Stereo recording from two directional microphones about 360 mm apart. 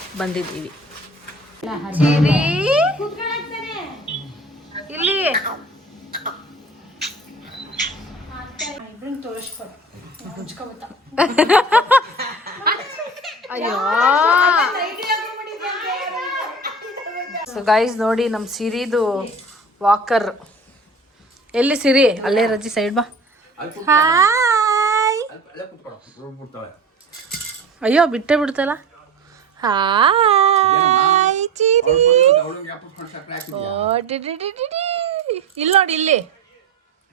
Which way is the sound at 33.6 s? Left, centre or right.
Centre.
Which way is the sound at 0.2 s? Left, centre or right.
Centre.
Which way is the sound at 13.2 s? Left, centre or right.
Centre.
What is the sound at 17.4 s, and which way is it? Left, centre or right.
A woman's voice, centre.